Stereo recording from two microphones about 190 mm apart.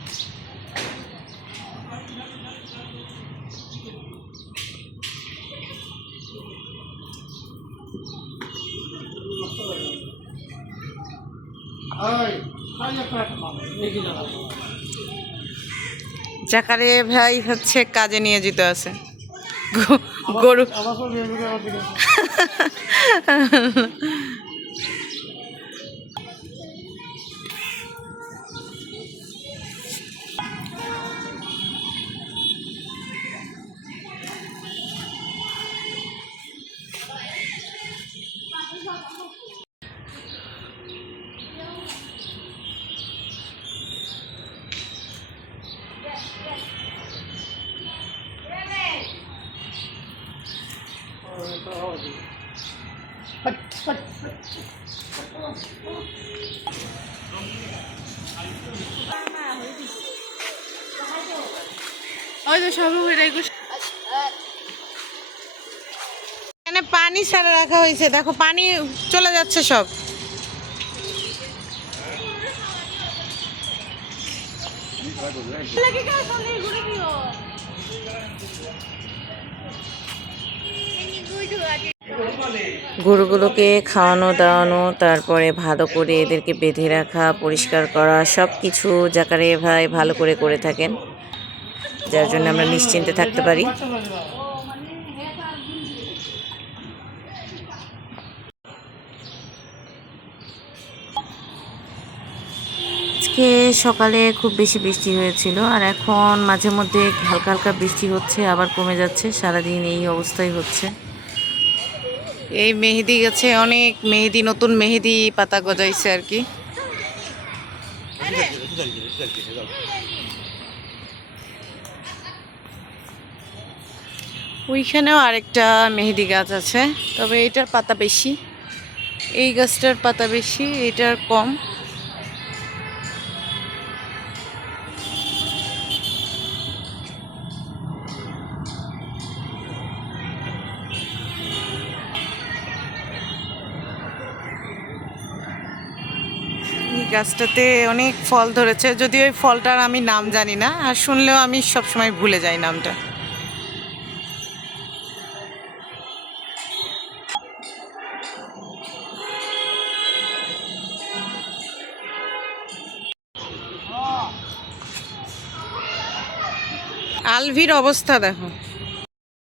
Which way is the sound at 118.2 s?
40° right (ahead or behind).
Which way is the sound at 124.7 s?
Centre (ahead or behind).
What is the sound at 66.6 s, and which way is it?
Speech, centre (ahead or behind).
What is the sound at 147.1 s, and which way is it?
Speech, 5° right (ahead or behind).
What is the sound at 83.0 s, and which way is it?
Speech, 20° right (ahead or behind).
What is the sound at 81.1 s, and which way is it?
Music, 40° right (ahead or behind).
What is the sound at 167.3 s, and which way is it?
A woman's voice, centre (ahead or behind).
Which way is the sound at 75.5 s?
30° right (ahead or behind).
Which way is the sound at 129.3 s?
5° right (ahead or behind).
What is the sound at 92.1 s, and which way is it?
Speech, 10° right (ahead or behind).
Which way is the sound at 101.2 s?
15° right (ahead or behind).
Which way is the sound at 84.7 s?
Centre (ahead or behind).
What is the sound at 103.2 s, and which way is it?
Speech, 10° right (ahead or behind).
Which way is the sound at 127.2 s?
15° right (ahead or behind).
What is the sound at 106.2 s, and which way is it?
Speech, 5° right (ahead or behind).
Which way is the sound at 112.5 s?
Centre (ahead or behind).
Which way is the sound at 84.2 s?
5° right (ahead or behind).